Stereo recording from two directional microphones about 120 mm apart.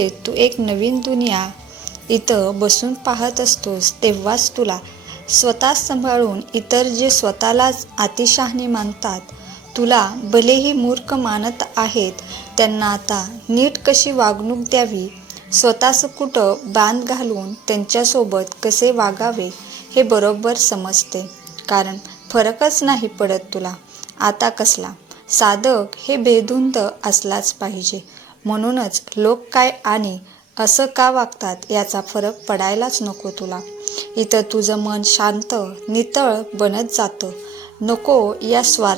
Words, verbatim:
तू एक नवीन दुनिया इथं बसून पाहत असतोस तेव्हाच तुला स्वतः सांभाळून इतर जे स्वतःलाच अतिशहाणे मानतात, तुला भलेही मूर्ख मानत आहेत, त्यांना आता नीट कशी वागणूक द्यावी, स्वतःचं कुठं बांध घालून त्यांच्यासोबत कसे वागावे हे बरोबर समजते. कारण फरकच नाही पडत तुला. आता कसला साधक हे बेधुंद असलाच पाहिजे. म्हणूनच लोक काय आणि असं का वागतात याचा फरक पडायलाच नको तुला. इथं तुझं मन शांत नितळ बनत जातं. नको या स्वार्थ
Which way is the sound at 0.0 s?
40° right (ahead or behind).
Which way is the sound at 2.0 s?
30° right (ahead or behind).